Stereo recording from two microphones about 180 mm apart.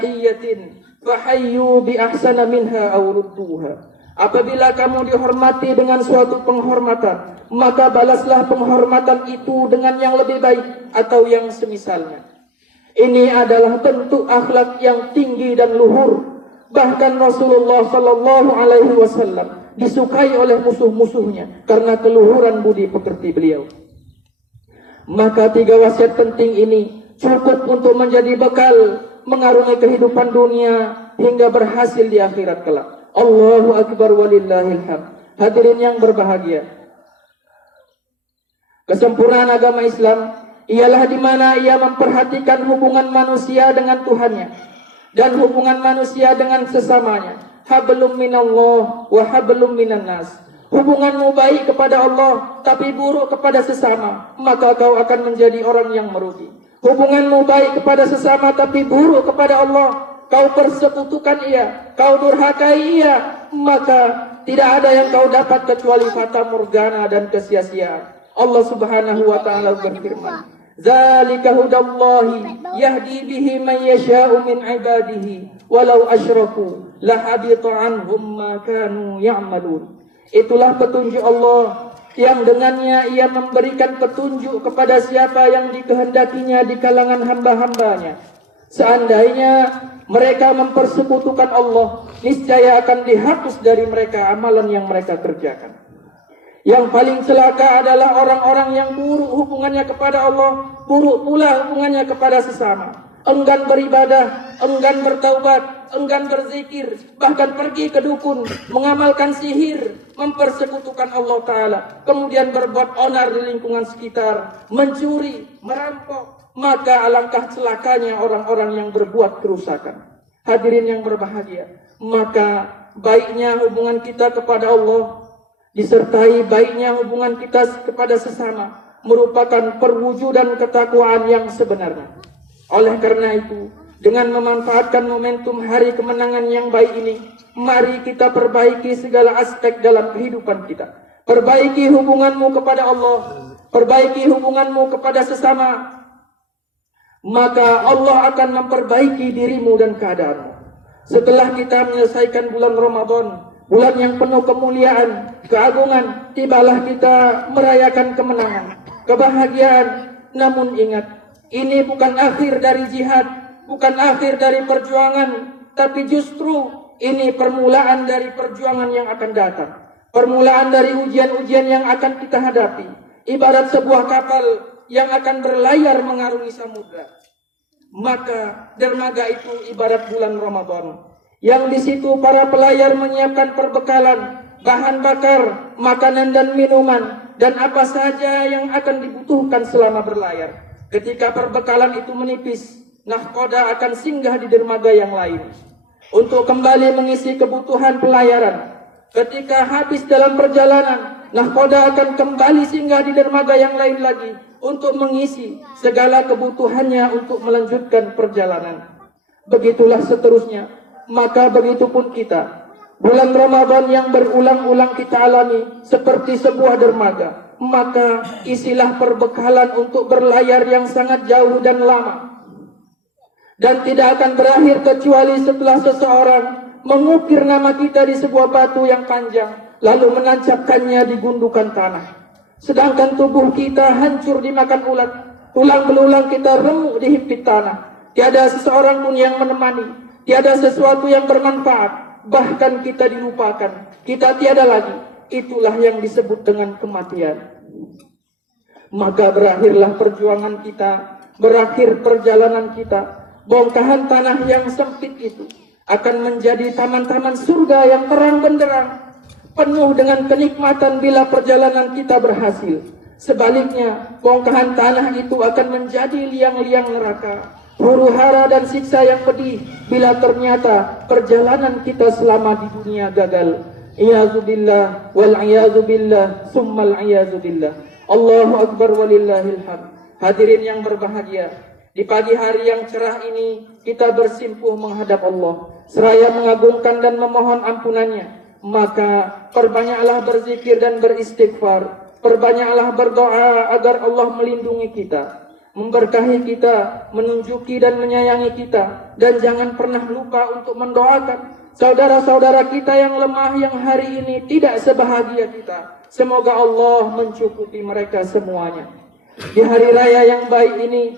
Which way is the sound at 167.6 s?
55° right (ahead or behind).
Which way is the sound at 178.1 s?
50° right (ahead or behind).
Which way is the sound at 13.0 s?
50° right (ahead or behind).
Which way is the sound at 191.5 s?
50° right (ahead or behind).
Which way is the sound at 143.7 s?
55° right (ahead or behind).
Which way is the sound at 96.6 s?
55° right (ahead or behind).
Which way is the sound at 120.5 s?
50° right (ahead or behind).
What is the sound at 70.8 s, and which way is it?
A man's voice, 55° right (ahead or behind).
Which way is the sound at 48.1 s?
50° right (ahead or behind).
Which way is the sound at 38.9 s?
50° right (ahead or behind).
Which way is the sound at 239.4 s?
50° right (ahead or behind).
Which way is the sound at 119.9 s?
40° right (ahead or behind).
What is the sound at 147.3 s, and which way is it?
A man's voice, 55° right (ahead or behind).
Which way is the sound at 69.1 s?
30° right (ahead or behind).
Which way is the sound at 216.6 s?
50° right (ahead or behind).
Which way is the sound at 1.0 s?
50° right (ahead or behind).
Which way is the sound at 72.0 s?
55° right (ahead or behind).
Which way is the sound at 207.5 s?
50° right (ahead or behind).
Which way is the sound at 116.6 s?
55° right (ahead or behind).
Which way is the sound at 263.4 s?
55° right (ahead or behind).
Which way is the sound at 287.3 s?
50° right (ahead or behind).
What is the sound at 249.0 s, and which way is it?
A woman's voice, 50° right (ahead or behind).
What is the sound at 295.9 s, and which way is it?
Speech, 50° right (ahead or behind).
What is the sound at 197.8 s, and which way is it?
A man's voice, 55° right (ahead or behind).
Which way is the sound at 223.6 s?
50° right (ahead or behind).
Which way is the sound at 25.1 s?
55° right (ahead or behind).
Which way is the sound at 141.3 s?
50° right (ahead or behind).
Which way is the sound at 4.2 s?
50° right (ahead or behind).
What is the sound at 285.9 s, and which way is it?
A man's voice, 50° right (ahead or behind).